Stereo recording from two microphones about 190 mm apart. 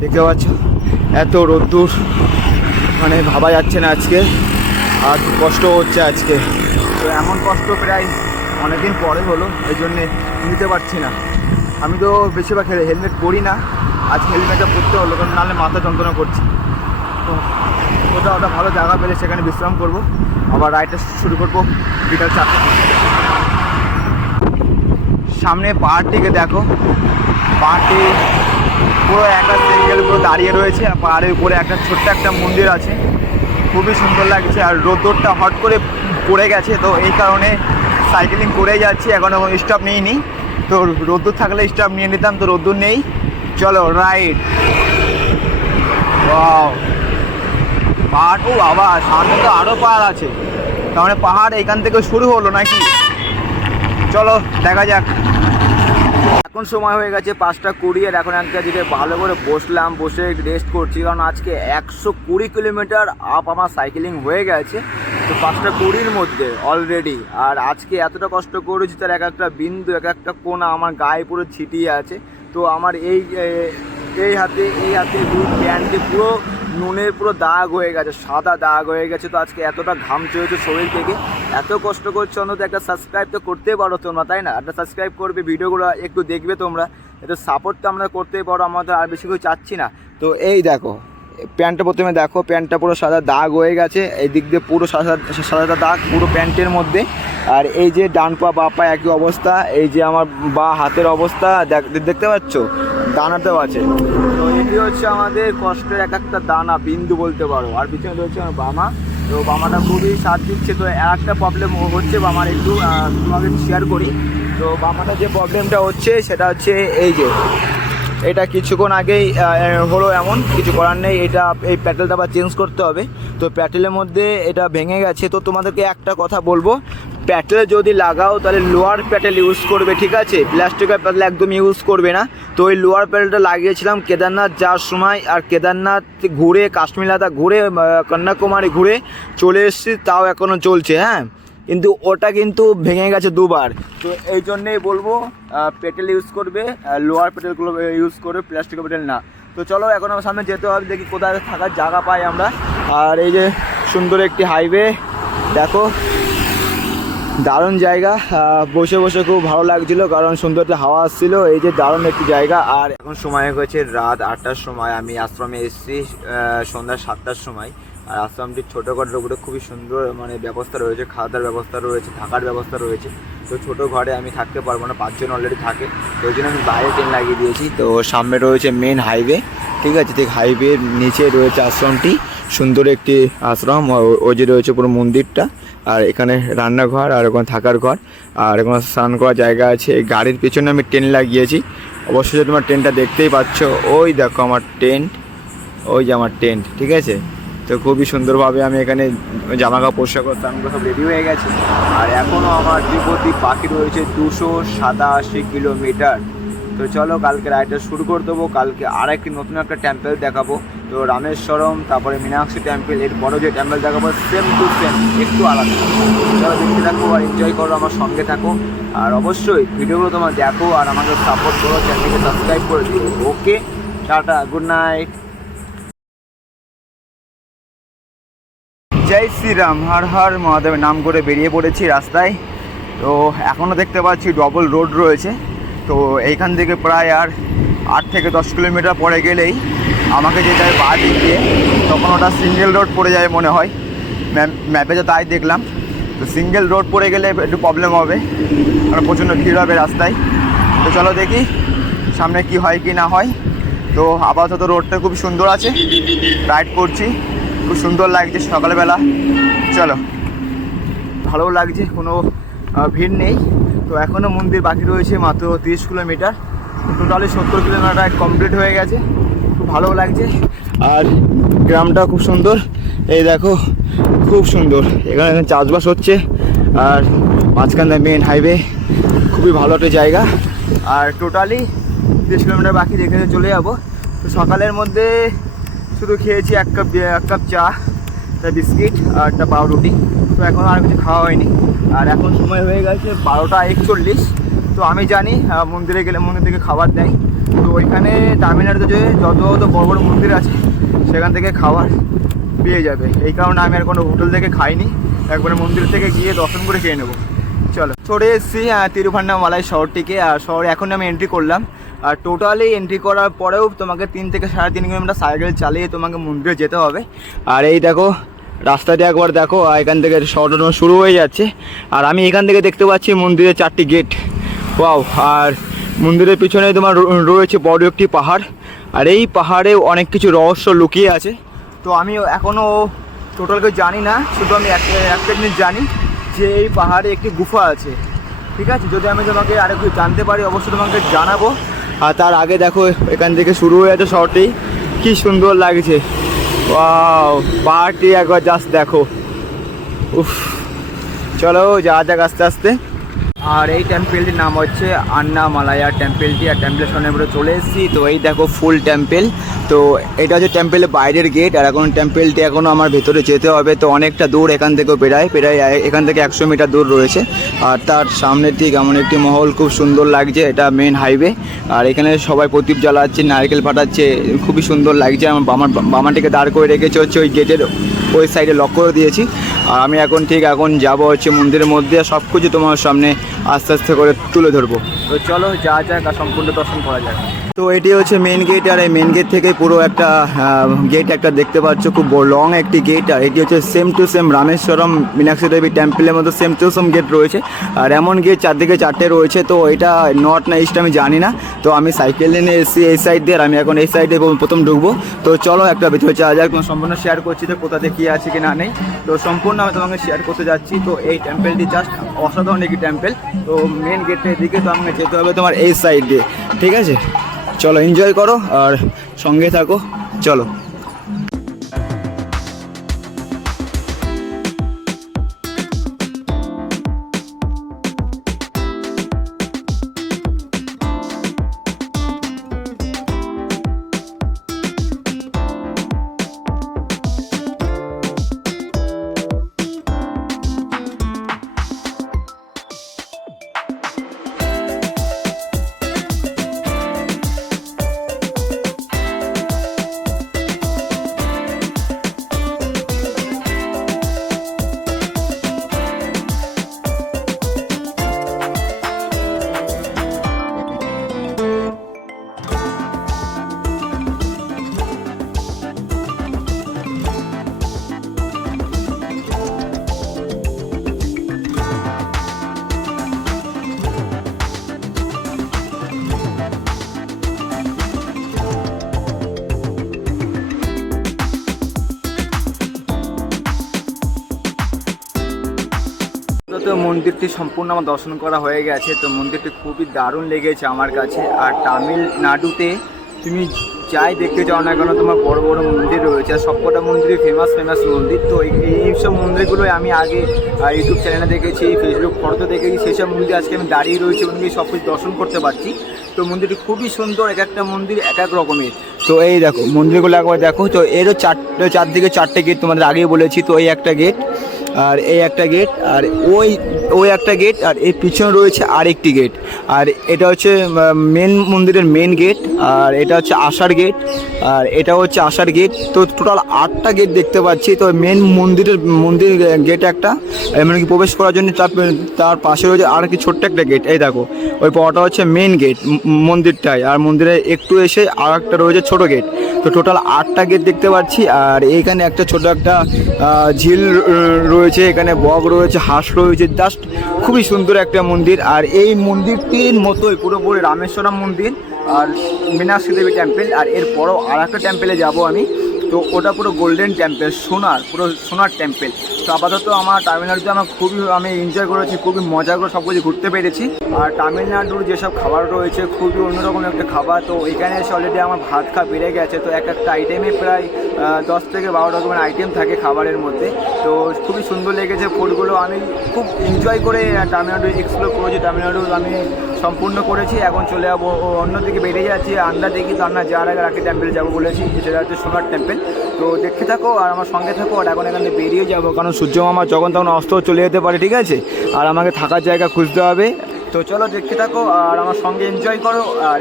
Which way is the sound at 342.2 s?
25° right (ahead or behind).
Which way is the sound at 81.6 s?
15° left (ahead or behind).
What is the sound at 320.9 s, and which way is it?
A man's voice, centre (ahead or behind).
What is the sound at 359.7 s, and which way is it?
Speech, 15° right (ahead or behind).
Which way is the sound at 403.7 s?
10° right (ahead or behind).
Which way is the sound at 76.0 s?
60° right (ahead or behind).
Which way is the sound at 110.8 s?
10° left (ahead or behind).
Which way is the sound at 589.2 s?
15° right (ahead or behind).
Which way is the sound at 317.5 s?
10° right (ahead or behind).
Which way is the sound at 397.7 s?
10° right (ahead or behind).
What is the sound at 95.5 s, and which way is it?
Speech, centre (ahead or behind).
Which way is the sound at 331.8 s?
5° left (ahead or behind).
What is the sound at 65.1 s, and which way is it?
Vehicle, 50° left (ahead or behind).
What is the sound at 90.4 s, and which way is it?
A man's voice, 25° right (ahead or behind).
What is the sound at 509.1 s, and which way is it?
A man's voice, 15° right (ahead or behind).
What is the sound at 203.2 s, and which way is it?
Speech, 5° left (ahead or behind).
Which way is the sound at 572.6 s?
5° left (ahead or behind).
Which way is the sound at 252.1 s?
15° right (ahead or behind).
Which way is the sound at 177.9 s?
Centre (ahead or behind).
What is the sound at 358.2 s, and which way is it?
Speech, centre (ahead or behind).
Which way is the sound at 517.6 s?
10° left (ahead or behind).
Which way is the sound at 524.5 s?
15° left (ahead or behind).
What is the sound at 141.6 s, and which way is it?
Speech, 15° right (ahead or behind).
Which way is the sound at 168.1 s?
5° left (ahead or behind).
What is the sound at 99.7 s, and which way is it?
Speech, 10° left (ahead or behind).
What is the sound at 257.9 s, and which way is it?
Speech, 15° right (ahead or behind).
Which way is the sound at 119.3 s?
Centre (ahead or behind).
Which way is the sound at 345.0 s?
5° right (ahead or behind).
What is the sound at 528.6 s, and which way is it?
A man's voice, 25° right (ahead or behind).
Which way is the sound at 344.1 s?
5° left (ahead or behind).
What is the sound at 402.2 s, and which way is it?
Speech, 35° right (ahead or behind).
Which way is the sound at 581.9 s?
10° left (ahead or behind).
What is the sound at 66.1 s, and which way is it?
Speech, 10° left (ahead or behind).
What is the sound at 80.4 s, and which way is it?
Speech, 50° left (ahead or behind).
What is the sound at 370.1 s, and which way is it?
Speech, 5° right (ahead or behind).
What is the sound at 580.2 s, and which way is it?
A man's voice, 10° left (ahead or behind).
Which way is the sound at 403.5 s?
15° left (ahead or behind).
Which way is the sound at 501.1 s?
10° left (ahead or behind).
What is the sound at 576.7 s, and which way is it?
A man's voice, 10° left (ahead or behind).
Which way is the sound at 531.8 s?
25° right (ahead or behind).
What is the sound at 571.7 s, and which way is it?
Speech, 5° left (ahead or behind).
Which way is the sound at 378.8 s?
20° right (ahead or behind).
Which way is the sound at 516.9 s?
10° right (ahead or behind).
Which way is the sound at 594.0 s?
5° left (ahead or behind).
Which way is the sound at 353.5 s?
10° left (ahead or behind).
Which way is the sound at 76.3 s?
70° right (ahead or behind).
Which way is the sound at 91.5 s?
Centre (ahead or behind).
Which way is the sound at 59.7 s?
10° left (ahead or behind).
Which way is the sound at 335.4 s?
5° left (ahead or behind).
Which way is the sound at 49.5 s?
30° right (ahead or behind).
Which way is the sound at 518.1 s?
20° right (ahead or behind).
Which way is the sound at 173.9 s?
5° left (ahead or behind).